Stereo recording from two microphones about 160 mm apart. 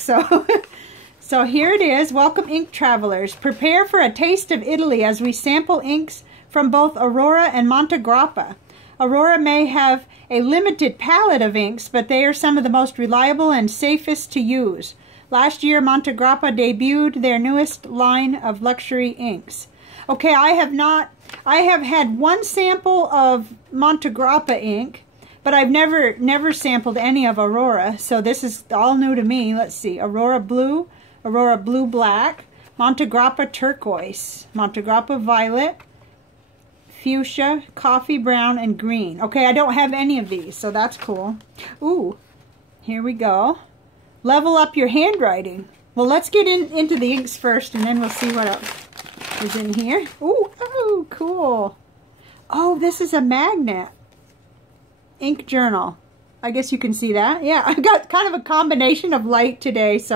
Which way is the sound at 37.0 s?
40° right (ahead or behind).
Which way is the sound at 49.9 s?
35° right (ahead or behind).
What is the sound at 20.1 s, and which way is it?
Speech, 40° right (ahead or behind).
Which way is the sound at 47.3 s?
45° right (ahead or behind).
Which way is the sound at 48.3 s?
20° right (ahead or behind).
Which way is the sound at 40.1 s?
35° right (ahead or behind).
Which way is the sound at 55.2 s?
35° right (ahead or behind).